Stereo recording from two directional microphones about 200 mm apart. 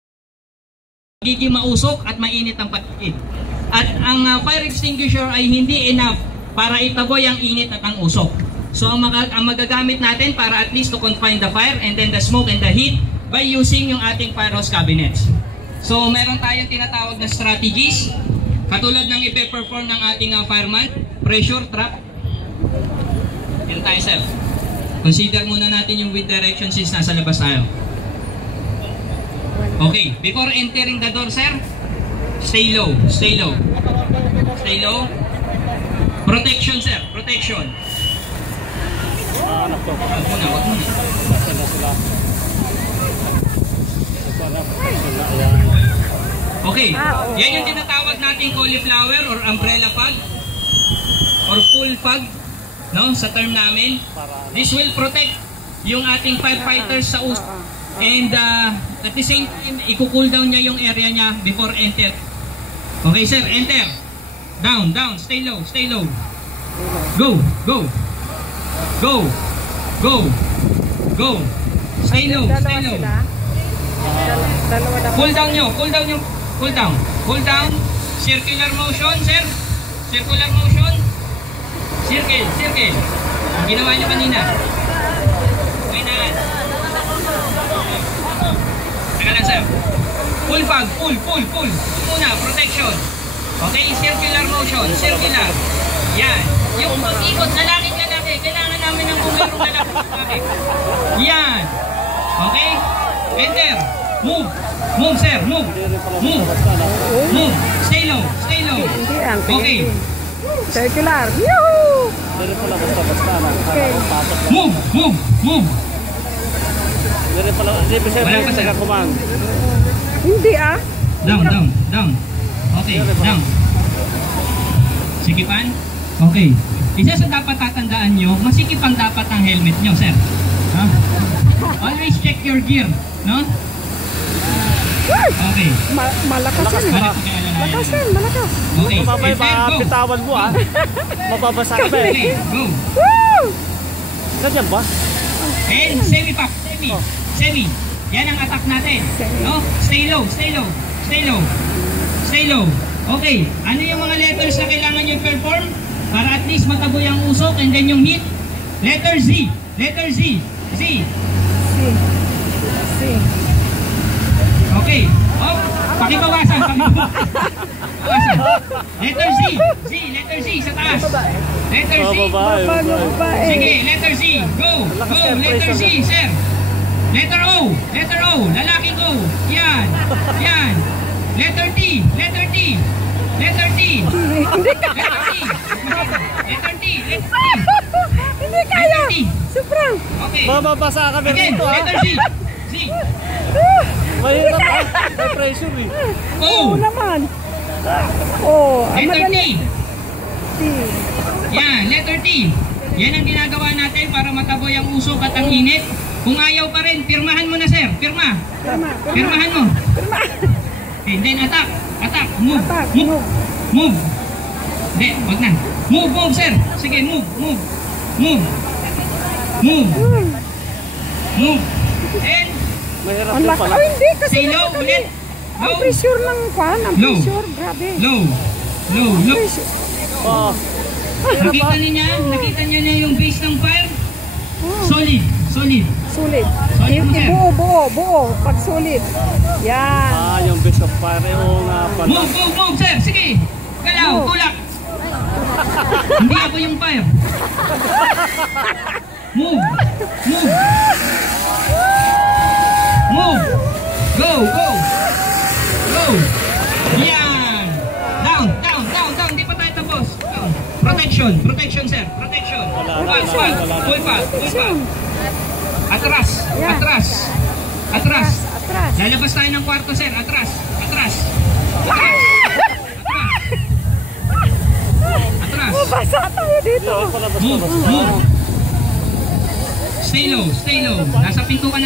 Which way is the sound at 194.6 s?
5° left (ahead or behind).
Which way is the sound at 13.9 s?
5° right (ahead or behind).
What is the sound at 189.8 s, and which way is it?
Speech, centre (ahead or behind).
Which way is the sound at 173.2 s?
5° left (ahead or behind).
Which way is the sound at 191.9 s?
5° left (ahead or behind).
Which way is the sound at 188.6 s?
Centre (ahead or behind).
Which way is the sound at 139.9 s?
30° right (ahead or behind).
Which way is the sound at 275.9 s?
Centre (ahead or behind).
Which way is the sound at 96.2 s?
Centre (ahead or behind).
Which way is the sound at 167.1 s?
Centre (ahead or behind).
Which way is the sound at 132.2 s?
5° left (ahead or behind).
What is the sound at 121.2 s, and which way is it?
Speech, 10° left (ahead or behind).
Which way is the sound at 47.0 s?
5° right (ahead or behind).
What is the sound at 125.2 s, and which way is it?
Speech, 5° left (ahead or behind).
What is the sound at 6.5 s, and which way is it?
Speech, 10° right (ahead or behind).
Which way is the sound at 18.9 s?
25° left (ahead or behind).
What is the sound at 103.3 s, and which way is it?
Speech, 5° right (ahead or behind).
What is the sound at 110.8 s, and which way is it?
Speech, centre (ahead or behind).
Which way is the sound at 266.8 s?
10° left (ahead or behind).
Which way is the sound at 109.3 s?
Centre (ahead or behind).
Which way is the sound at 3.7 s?
5° right (ahead or behind).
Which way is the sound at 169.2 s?
5° left (ahead or behind).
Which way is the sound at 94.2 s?
Centre (ahead or behind).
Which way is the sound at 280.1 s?
5° right (ahead or behind).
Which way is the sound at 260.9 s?
15° left (ahead or behind).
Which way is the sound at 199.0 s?
Centre (ahead or behind).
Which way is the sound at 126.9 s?
5° left (ahead or behind).